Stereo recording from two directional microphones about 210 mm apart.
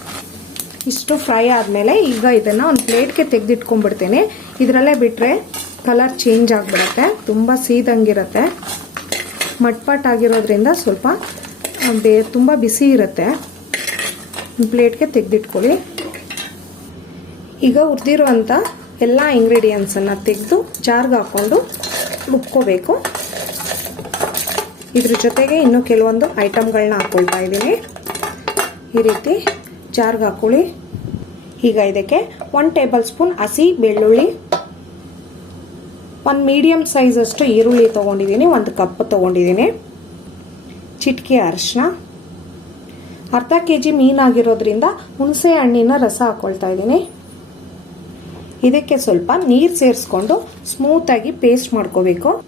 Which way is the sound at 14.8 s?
40° left (ahead or behind).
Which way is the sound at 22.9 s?
50° left (ahead or behind).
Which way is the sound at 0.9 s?
30° left (ahead or behind).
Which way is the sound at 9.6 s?
45° left (ahead or behind).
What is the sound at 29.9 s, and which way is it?
A woman's voice, 40° left (ahead or behind).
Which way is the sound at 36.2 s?
30° left (ahead or behind).